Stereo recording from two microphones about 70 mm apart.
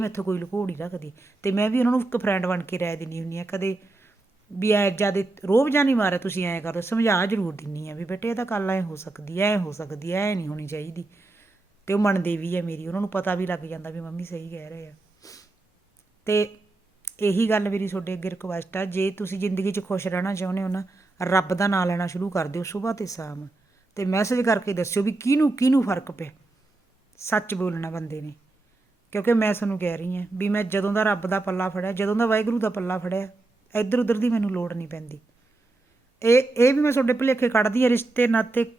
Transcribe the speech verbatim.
ਮੈਥੋਂ ਕੋਈ ਲੁਕੋ ਨਹੀਂ ਰੱਖਦੀ। ਅਤੇ ਮੈਂ ਵੀ ਉਹਨਾਂ ਨੂੰ ਇੱਕ ਫਰੈਂਡ ਬਣ ਕੇ ਰਹਿ ਦਿੰਦੀ ਹੁੰਦੀ ਹਾਂ। ਕਦੇ ਵੀ ਐ ਜ਼ਿਆਦਾ ਰੋਹਬ ਜਿਹਾ ਨਹੀਂ ਮਾਰਿਆ, ਤੁਸੀਂ ਐਂ ਕਰੋ, ਸਮਝਾ ਜ਼ਰੂਰ ਦਿੰਦੀ ਹਾਂ ਵੀ ਬੇਟੇ ਇਹ ਤਾਂ ਗੱਲ ਐਂ ਹੋ ਸਕਦੀ, ਐਂ ਹੋ ਸਕਦੀ, ਐਂ ਨਹੀਂ ਹੋਣੀ ਚਾਹੀਦੀ। ਅਤੇ ਉਹ ਮੰਨਦੇ ਵੀ ਹੈ ਮੇਰੀ, ਉਹਨਾਂ ਨੂੰ ਪਤਾ ਵੀ ਲੱਗ ਜਾਂਦਾ ਵੀ ਮੰਮੀ ਸਹੀ ਕਹਿ ਰਹੇ ਆ। ਅਤੇ ਇਹੀ ਗੱਲ ਮੇਰੀ ਤੁਹਾਡੇ ਅੱਗੇ ਰਿਕੁਐਸਟ ਆ, ਜੇ ਤੁਸੀਂ ਜ਼ਿੰਦਗੀ 'ਚ ਖੁਸ਼ ਰਹਿਣਾ ਚਾਹੁੰਦੇ ਹੋ ਨਾ, ਰੱਬ ਦਾ ਨਾਂ ਲੈਣਾ ਸ਼ੁਰੂ ਕਰ ਦਿਓ ਸੁਬਾਹ ਅਤੇ ਸ਼ਾਮ, ਅਤੇ ਮੈਸੇਜ ਕਰਕੇ ਦੱਸਿਓ ਵੀ ਕਿਹਨੂੰ ਕਿਹਨੂੰ ਫਰਕ ਪਿਆ। ਸੱਚ ਬੋਲਣਾ ਬੰਦੇ ਨੇ, ਕਿਉਂਕਿ ਮੈਂ ਤੁਹਾਨੂੰ ਕਹਿ ਰਹੀ ਹਾਂ ਵੀ ਮੈਂ ਜਦੋਂ ਦਾ ਰੱਬ ਦਾ ਪੱਲਾ ਫੜਿਆ, ਜਦੋਂ ਦਾ ਵਾਹਿਗੁਰੂ ਦਾ ਪੱਲਾ ਫੜਿਆ, ਇੱਧਰ ਉੱਧਰ ਦੀ ਮੈਨੂੰ ਲੋੜ ਨਹੀਂ ਪੈਂਦੀ। ਇਹ ਇਹ ਵੀ ਮੈਂ ਤੁਹਾਡੇ ਭੁਲੇਖੇ ਕੱਢਦੀ ਹਾਂ, ਰਿਸ਼ਤੇ ਨਾਤੇ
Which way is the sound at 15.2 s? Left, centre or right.
Left.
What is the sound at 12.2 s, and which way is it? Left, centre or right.
Speech, left.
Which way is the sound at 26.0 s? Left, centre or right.
Left.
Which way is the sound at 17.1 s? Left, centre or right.
Left.